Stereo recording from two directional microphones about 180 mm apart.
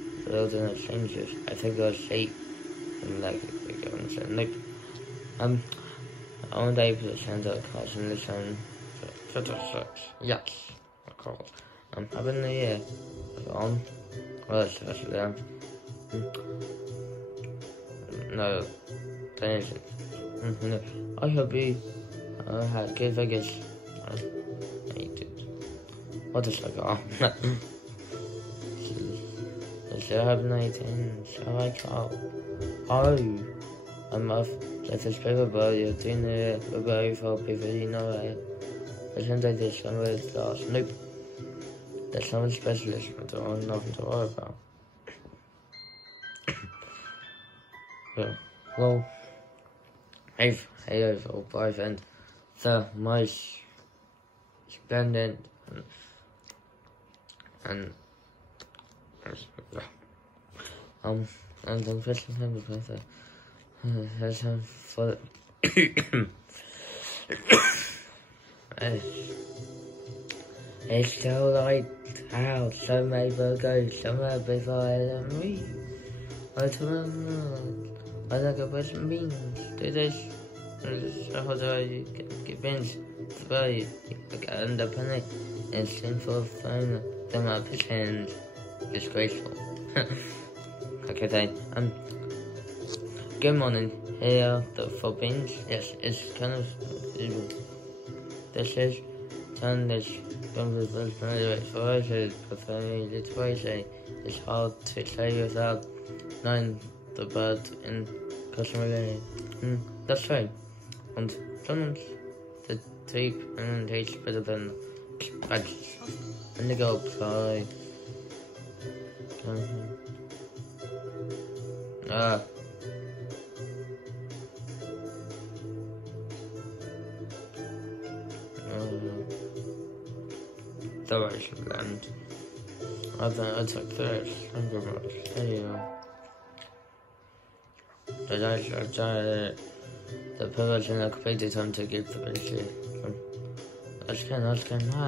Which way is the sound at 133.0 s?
15° left (ahead or behind).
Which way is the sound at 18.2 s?
10° left (ahead or behind).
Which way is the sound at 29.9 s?
10° left (ahead or behind).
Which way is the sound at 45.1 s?
15° left (ahead or behind).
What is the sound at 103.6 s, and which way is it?
Speech, 15° left (ahead or behind).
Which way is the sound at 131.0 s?
15° left (ahead or behind).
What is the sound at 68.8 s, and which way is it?
Speech, 10° left (ahead or behind).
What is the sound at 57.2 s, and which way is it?
Clicking, 15° left (ahead or behind).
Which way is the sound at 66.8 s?
10° left (ahead or behind).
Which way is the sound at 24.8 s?
15° left (ahead or behind).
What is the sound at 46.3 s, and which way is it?
Music, 10° left (ahead or behind).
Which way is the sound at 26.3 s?
15° left (ahead or behind).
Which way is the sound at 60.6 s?
15° left (ahead or behind).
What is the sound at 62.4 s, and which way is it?
Speech, 15° left (ahead or behind).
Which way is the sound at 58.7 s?
10° left (ahead or behind).